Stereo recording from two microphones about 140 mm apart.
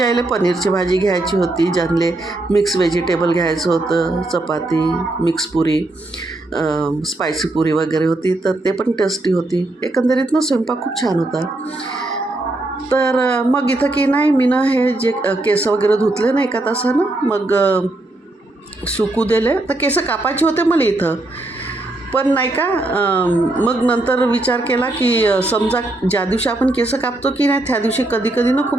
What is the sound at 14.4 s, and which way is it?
A woman's voice, 10° left (ahead or behind).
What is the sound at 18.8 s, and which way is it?
A woman's voice, 10° left (ahead or behind).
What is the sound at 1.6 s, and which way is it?
Speech, 25° left (ahead or behind).